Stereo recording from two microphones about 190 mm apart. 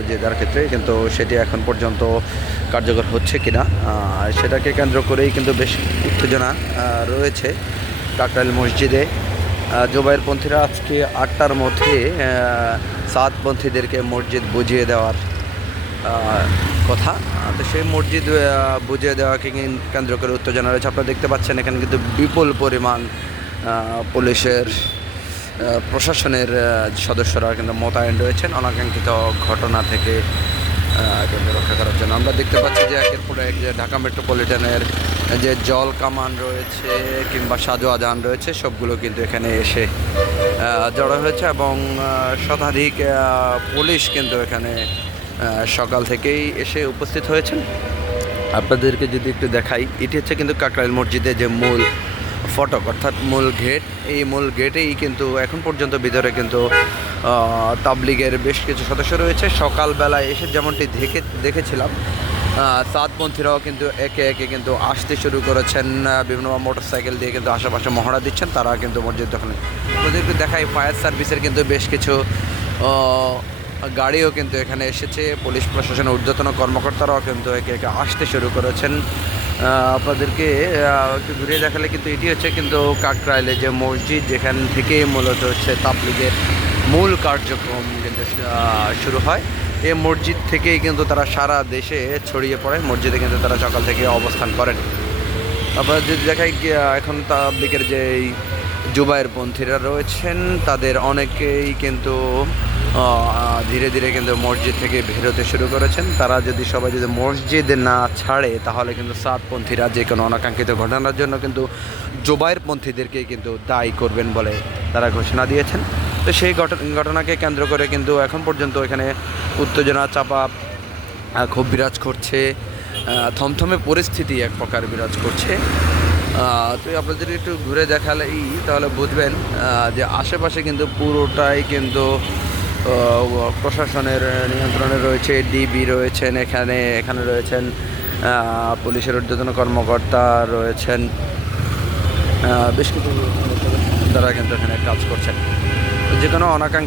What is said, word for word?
জেদার ক্ষেত্রে, কিন্তু সেটি এখন পর্যন্ত কার্যকর হচ্ছে কিনা সেটাকে কেন্দ্র করেই কিন্তু বেশ উত্তেজনা রয়েছে কাকরাইল মসজিদে। জুবাইরপন্থীরা আজকে আটটার মধ্যে সাদপন্থীদেরকে মসজিদ বুঝিয়ে দেওয়ার কথা, তো সেই মসজিদ বুঝিয়ে দেওয়াকে কেন্দ্র করে উত্তেজনা রয়েছে। আপনারা দেখতে পাচ্ছেন এখানে কিন্তু বিপুল পরিমাণ পুলিশের প্রশাসনের সদস্যরা কিন্তু মোতায়েন রয়েছেন অনাকাঙ্ক্ষিত ঘটনা থেকে কিন্তু রক্ষা করার জন্য। আমরা দেখতে পাচ্ছি যে একের পর এক যে ঢাকা মেট্রোপলিটনের যে জল কামান রয়েছে কিংবা সাজো আজান রয়েছে সবগুলো কিন্তু এখানে এসে জড়ো হয়েছে এবং শতাধিক পুলিশ কিন্তু এখানে সকাল থেকেই এসে উপস্থিত হয়েছেন। আপনাদেরকে যদি একটু দেখাই, এটি হচ্ছে কিন্তু কাকরাইল মসজিদের যে মূল ফটক অর্থাৎ মূল গেট। এই মূল গেটেই কিন্তু এখন পর্যন্ত ভিতরে কিন্তু তাবলিগের বেশ কিছু সদস্য রয়েছে। সকালবেলায় এসে যেমনটি দেখে দেখেছিলাম সাদপন্থীরাও কিন্তু একে একে কিন্তু আসতে শুরু করেছেন, বিভিন্ন মোটর সাইকেল দিয়ে কিন্তু আশেপাশে মহড়া দিচ্ছেন তারা কিন্তু মসজিদ দখলে। ওদেরকে দেখাই ফায়ার সার্ভিসের কিন্তু বেশ কিছু গাড়িও কিন্তু এখানে এসেছে, পুলিশ প্রশাসনের ঊর্ধ্বতন কর্মকর্তারাও কিন্তু একে একে আসতে শুরু করেছেন। আপনাদেরকে একটু ঘুরিয়ে দেখালে কিন্তু এটি হচ্ছে কিন্তু কাকরাইলে যে মসজিদ, যেখান থেকে মূলত হচ্ছে তাবলিগের মূল কার্যক্রম কিন্তু শুরু হয়। এই মসজিদ থেকেই কিন্তু তারা সারা দেশে ছড়িয়ে পড়ে, মসজিদে কিন্তু তারা সকাল থেকে অবস্থান করেন। আপনারা যদি দেখাই এখন তাবলিগের যে জুবাইরপন্থীরা রয়েছেন তাদের অনেকেই কিন্তু ধীরে ধীরে কিন্তু মসজিদ থেকে বের হতে শুরু করেছেন। তারা যদি সবাই যদি মসজিদ না ছাড়ে তাহলে কিন্তু সাদপন্থীরা যে কোনো অনাকাঙ্ক্ষিত ঘটনার জন্য কিন্তু জুবাইরপন্থীদেরকেই কিন্তু দায়ী করবেন বলে তারা ঘোষণা দিয়েছেন। তো সেই ঘটনাকে কেন্দ্র করে কিন্তু এখন পর্যন্ত এখানে উত্তেজনা চাপা খুব বিরাজ করছে, থমথমে পরিস্থিতি এক প্রকার বিরাজ করছে। তো আপনাদের একটু ঘুরে দেখালেই তাহলে বুঝবেন যে আশেপাশে কিন্তু পুরোটাই কিন্তু প্রশাসনের নিয়ন্ত্রণে রয়েছে। ডিবি রয়েছেন এখানে, এখানে রয়েছেন পুলিশের ঊর্ধ্বতন কর্মকর্তা রয়েছেন, বেশ কিছু তারা কিন্তু এখানে কাজ করছেন। যে কোনো অনাকাঙ্ক্ষিত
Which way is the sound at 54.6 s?
Centre (ahead or behind).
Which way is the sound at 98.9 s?
5° right (ahead or behind).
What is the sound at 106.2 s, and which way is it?
Speech, 10° left (ahead or behind).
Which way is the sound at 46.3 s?
Centre (ahead or behind).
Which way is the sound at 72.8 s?
25° right (ahead or behind).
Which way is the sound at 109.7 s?
10° right (ahead or behind).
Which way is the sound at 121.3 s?
15° left (ahead or behind).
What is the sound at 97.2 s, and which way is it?
Speech, 20° right (ahead or behind).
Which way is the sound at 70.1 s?
10° right (ahead or behind).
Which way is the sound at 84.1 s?
10° left (ahead or behind).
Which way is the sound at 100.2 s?
5° right (ahead or behind).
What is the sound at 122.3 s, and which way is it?
Speech, 10° right (ahead or behind).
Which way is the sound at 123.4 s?
25° right (ahead or behind).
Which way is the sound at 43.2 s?
30° right (ahead or behind).